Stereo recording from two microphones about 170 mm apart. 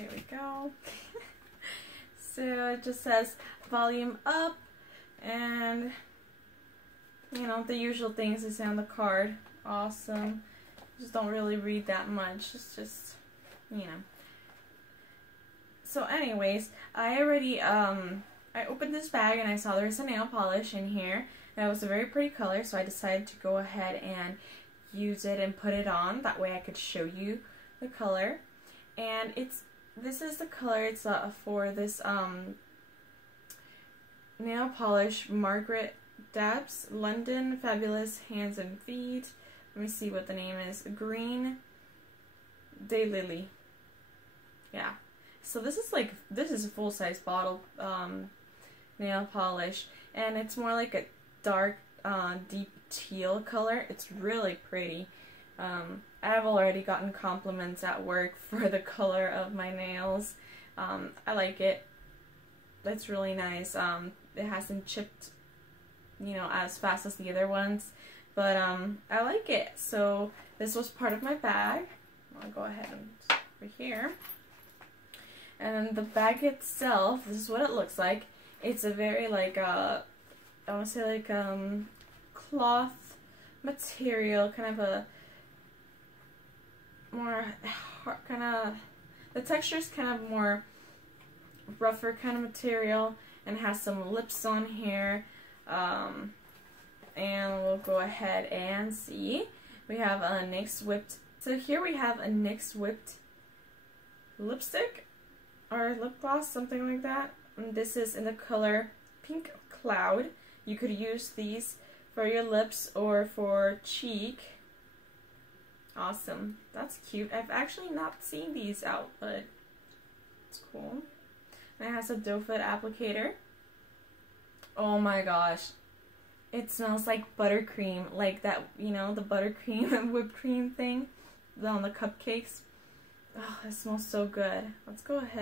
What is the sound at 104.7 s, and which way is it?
Speech, 15° right (ahead or behind).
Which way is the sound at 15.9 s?
15° right (ahead or behind).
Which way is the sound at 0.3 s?
15° right (ahead or behind).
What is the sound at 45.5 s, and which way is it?
Speech, 10° right (ahead or behind).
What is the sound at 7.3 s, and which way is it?
Speech, 15° right (ahead or behind).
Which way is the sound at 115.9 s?
15° right (ahead or behind).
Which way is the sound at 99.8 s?
15° right (ahead or behind).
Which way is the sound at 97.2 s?
15° right (ahead or behind).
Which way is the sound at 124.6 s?
15° right (ahead or behind).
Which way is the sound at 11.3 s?
15° right (ahead or behind).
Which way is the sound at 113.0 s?
15° right (ahead or behind).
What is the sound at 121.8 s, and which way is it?
A woman's voice, 15° right (ahead or behind).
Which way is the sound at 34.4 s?
15° right (ahead or behind).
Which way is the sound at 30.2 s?
15° right (ahead or behind).